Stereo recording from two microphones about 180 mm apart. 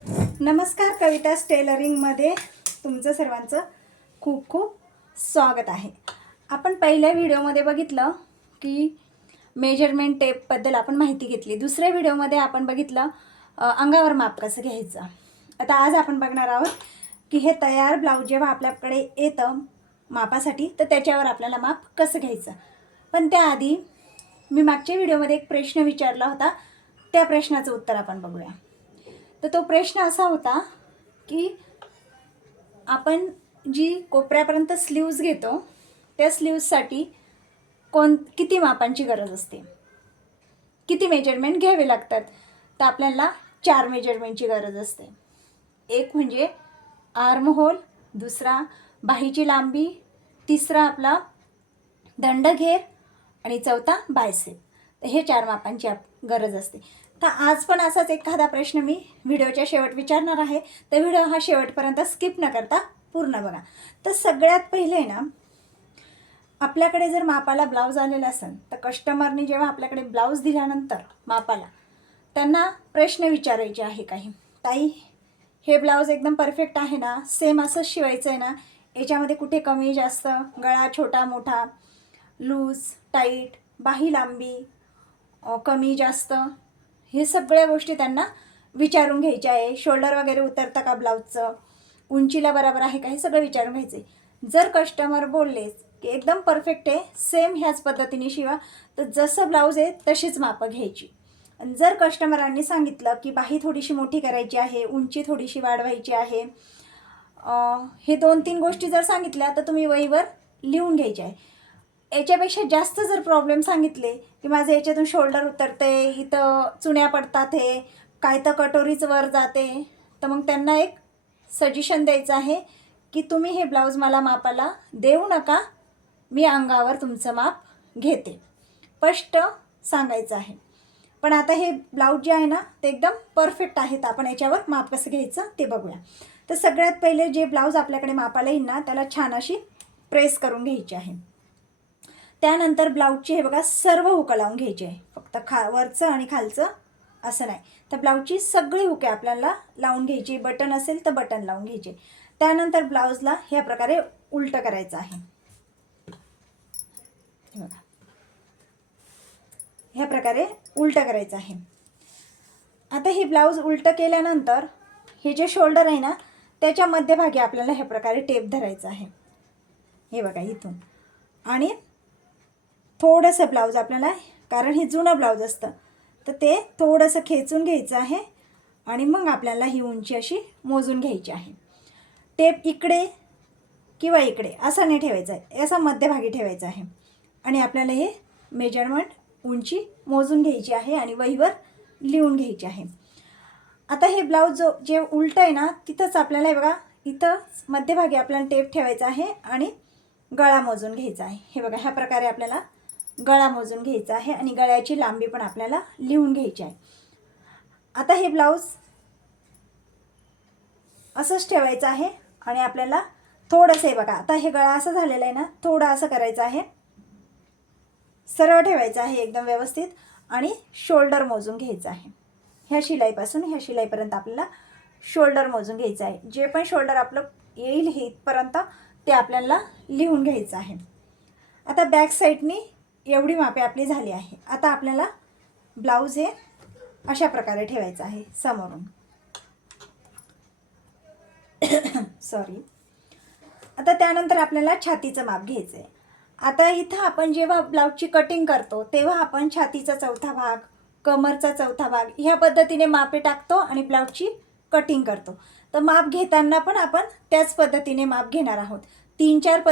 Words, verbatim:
नमस्कार, कविताज टेलरिंगमध्ये तुमचं सर्वांचं खूप खूप स्वागत आहे। आपण पहिल्या व्हिडिओमध्ये बघितलं की मेजरमेंट टेपबद्दल आपण माहिती घेतली। दुसऱ्या व्हिडिओमध्ये आपण बघितलं अंगावर माप कसं घ्यायचं। आता आज आपण बघणार आहोत की हे तयार ब्लाऊज जेव्हा आपल्याकडे येतं मापासाठी तर त्याच्यावर आपल्याला माप कसं घ्यायचं। पण त्याआधी मी मागच्या व्हिडिओमध्ये एक प्रश्न विचारला होता, त्या प्रश्नाचं उत्तर आपण बघूया। तर तो प्रश्न असा होता की आपण जी कोपऱ्यापर्यंत स्लीव्ज घेतो त्या स्लीव्जसाठी कोण किती मापांची गरज असते, किती मेजरमेंट घ्यावे लागतात। तर आपल्याला चार मेजरमेंटची गरज असते। एक म्हणजे आर्म होल, दुसरा बाहीची लांबी, तिसरा आपला दंडघेर आणि चौथा बायसेप। तर हे चार मापांची गरज असते। तर आज पण असाच एखादा प्रश्न मी व्हिडिओच्या शेवट विचारणार आहे, तर व्हिडिओ हा शेवटपर्यंत स्किप न करता पूर्ण बघा। तर सगळ्यात पहिले ना, आपल्याकडे जर मापाला ब्लाऊज आलेला असेल तर कस्टमरनी जेव्हा आपल्याकडे ब्लाऊज दिल्यानंतर मापाला त्यांना प्रश्न विचारायचे आहे काही, ताई हे ब्लाऊज एकदम परफेक्ट आहे ना, सेम असंच शिवायचं आहे ना, याच्यामध्ये कुठे कमी जास्त, गळा छोटा मोठा, लूज टाईट, बाही लांबी कमी जास्त, हे सगळ्या गोष्टी त्यांना विचारून घ्यायच्या आहे। शोल्डर वगैरे उतरतं का ब्लाऊजचं, उंचीला बरोबर आहे का, हे सगळं विचारून घ्यायचे। जर कस्टमर बोललेच की एकदम परफेक्ट आहे, सेम ह्याच पद्धतीने शिवा, तर जसं ब्लाऊज आहे तशीच मापं घ्यायची। आणि जर कस्टमरांनी सांगितलं की बाही थोडीशी मोठी करायची आहे, उंची थोडीशी वाढवायची आहे, हे दोन तीन गोष्टी जर सांगितल्या तर तुम्ही वहीवर लिहून घ्यायचे आहे। याच्यापेक्षा जास्त जर प्रॉब्लेम सांगितले की माझं याच्यातून शोल्डर उतरते, इथं चुण्या पडतात, हे काय तर कटोरीच वर जाते, तर मग त्यांना एक सजेशन द्यायचं आहे की तुम्ही हे ब्लाऊज मला मापाला देऊ नका, मी अंगावर तुमचं माप घेते, स्पष्ट सांगायचं आहे। पण आता हे ब्लाऊज जे आहे ना ते एकदम परफेक्ट आहेत, आपण याच्यावर माप कसं घ्यायचं ते बघूया। तर सगळ्यात पहिले जे ब्लाऊज आपल्याकडे मापाला येईल ना त्याला छान अशी प्रेस करून घ्यायची आहे। त्यानंतर ब्लाऊजची हे बघा सर्व हुकं लावून घ्यायची आहे, फक्त खा वरचं आणि खालचं असं नाही, तर ब्लाऊजची सगळी हुके आपल्याला लावून घ्यायची, बटन असेल तर बटन लावून घ्यायचे। त्यानंतर ब्लाऊजला ह्या प्रकारे उलटं करायचं आहे, हे बघा ह्या प्रकारे उलटं करायचं आहे। आता हे ब्लाऊज उलटं केल्यानंतर हे जे शोल्डर आहे ना त्याच्या मध्यभागी आपल्याला ह्या प्रकारे टेप धरायचं आहे, हे बघा इथून, आणि थोडंसं ब्लाऊज आपल्याला, कारण हे जुनं ब्लाऊज असतं तर ते थोडंसं खेचून घ्यायचं आहे आणि मग आपल्याला ही उंची अशी मोजून घ्यायची आहे। टेप इकडे किंवा इकडे असं नाही ठेवायचं आहे, असा मध्यभागी ठेवायचं आहे आणि आपल्याला हे मेजरमेंट उंची मोजून घ्यायची आहे आणि वहीवर लिहून घ्यायची आहे। आता हे ब्लाऊज जो जे उलटं आहे ना तिथंच आपल्याला हे बघा इथं मध्यभागी आपल्याला टेप ठेवायचा आहे आणि गळा मोजून घ्यायचा आहे। हे बघा ह्या प्रकारे आपल्याला गळा मोजून घ्यायचा आहे आणि गळ्याची लांबी पण आपल्याला लिहून घ्यायची आहे। आता हे ब्लाऊज असंच ठेवायचं आहे आणि आपल्याला थोडंसं हे बघा, आता हे गळा असं झालेलं आहे ना, थोडं असं करायचं आहे, सरळ ठेवायचं आहे एकदम व्यवस्थित आणि शोल्डर मोजून घ्यायचं आहे। ह्या शिलाईपासून ह्या शिलाईपर्यंत आपल्याला शोल्डर मोजून घ्यायचं आहे। जे पण शोल्डर आपलं येईल हे इथपर्यंत ते आपल्याला लिहून घ्यायचं आहे। आता बॅक साईडनी एवढी मापे आपली झाली आहे। आता आपल्याला ब्लाऊज हे अशा प्रकारे ठेवायचं आहे समोरून सॉरी आता त्यानंतर आपल्याला छातीचं माप घ्यायचं आहे। आता इथं आपण जेव्हा ब्लाऊजची कटिंग करतो तेव्हा आपण छातीचा चौथा भाग, कमरचा चौथा भाग ह्या पद्धतीने मापे टाकतो आणि ब्लाऊजची कटिंग करतो। तर माप घेताना पण आपण त्याच पद्धतीने माप घेणार आहोत। तीन चार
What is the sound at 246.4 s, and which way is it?
A woman's voice, 30° right (ahead or behind).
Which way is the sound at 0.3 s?
30° right (ahead or behind).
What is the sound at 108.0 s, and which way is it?
A woman's voice, 30° right (ahead or behind).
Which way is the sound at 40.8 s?
25° right (ahead or behind).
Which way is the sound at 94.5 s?
30° right (ahead or behind).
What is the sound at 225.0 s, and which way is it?
A woman's voice, 15° right (ahead or behind).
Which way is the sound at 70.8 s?
25° right (ahead or behind).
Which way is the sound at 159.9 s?
30° right (ahead or behind).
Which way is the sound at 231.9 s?
30° right (ahead or behind).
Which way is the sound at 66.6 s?
30° right (ahead or behind).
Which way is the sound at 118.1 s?
25° right (ahead or behind).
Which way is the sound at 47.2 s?
25° right (ahead or behind).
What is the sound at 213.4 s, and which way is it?
A woman's voice, 25° right (ahead or behind).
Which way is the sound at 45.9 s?
25° right (ahead or behind).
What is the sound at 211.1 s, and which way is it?
A woman's voice, 25° right (ahead or behind).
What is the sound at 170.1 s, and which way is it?
A woman's voice, 30° right (ahead or behind).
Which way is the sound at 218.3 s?
35° right (ahead or behind).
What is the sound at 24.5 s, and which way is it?
A woman's voice, 25° right (ahead or behind).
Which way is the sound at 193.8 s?
25° right (ahead or behind).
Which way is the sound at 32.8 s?
30° right (ahead or behind).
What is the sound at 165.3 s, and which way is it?
A woman's voice, 20° right (ahead or behind).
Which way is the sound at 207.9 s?
25° right (ahead or behind).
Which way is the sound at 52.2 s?
25° right (ahead or behind).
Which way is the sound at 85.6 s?
25° right (ahead or behind).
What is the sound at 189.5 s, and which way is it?
A woman's voice, 30° right (ahead or behind).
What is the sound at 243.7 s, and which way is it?
A woman's voice, 25° right (ahead or behind).